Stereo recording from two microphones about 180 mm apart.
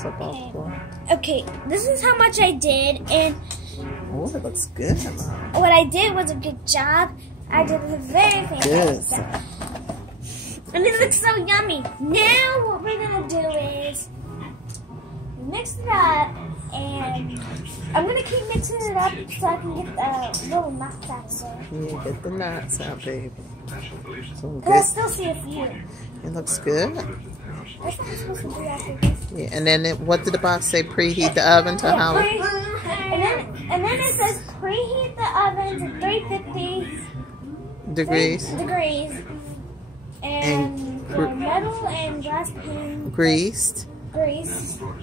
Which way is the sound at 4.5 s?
15° left (ahead or behind).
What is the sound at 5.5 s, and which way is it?
A woman's voice, 50° right (ahead or behind).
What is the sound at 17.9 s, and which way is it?
Speech, 20° right (ahead or behind).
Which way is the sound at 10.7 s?
50° right (ahead or behind).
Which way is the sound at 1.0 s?
45° right (ahead or behind).